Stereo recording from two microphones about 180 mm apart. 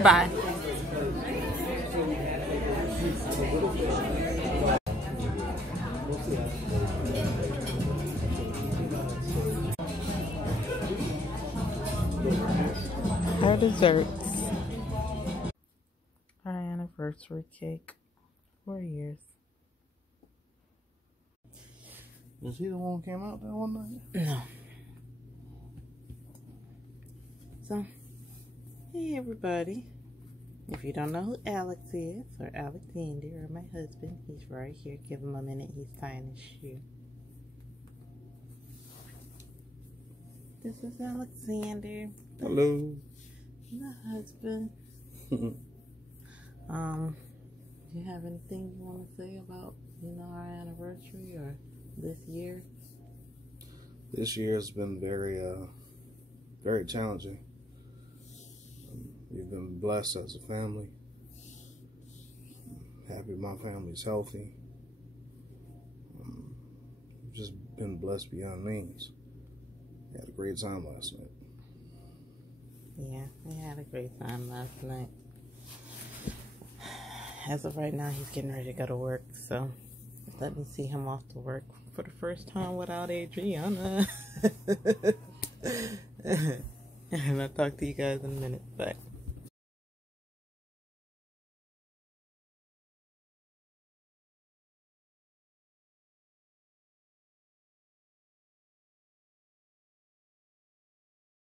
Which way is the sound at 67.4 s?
20° right (ahead or behind).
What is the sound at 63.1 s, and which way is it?
Speech, 25° right (ahead or behind).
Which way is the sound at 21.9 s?
Centre (ahead or behind).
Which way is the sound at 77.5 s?
10° right (ahead or behind).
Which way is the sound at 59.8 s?
20° right (ahead or behind).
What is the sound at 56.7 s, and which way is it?
Speech, 20° right (ahead or behind).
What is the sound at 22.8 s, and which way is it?
Speech, 15° right (ahead or behind).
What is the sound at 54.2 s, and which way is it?
Speech, 20° right (ahead or behind).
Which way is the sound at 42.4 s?
15° right (ahead or behind).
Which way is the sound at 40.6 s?
10° right (ahead or behind).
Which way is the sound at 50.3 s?
5° right (ahead or behind).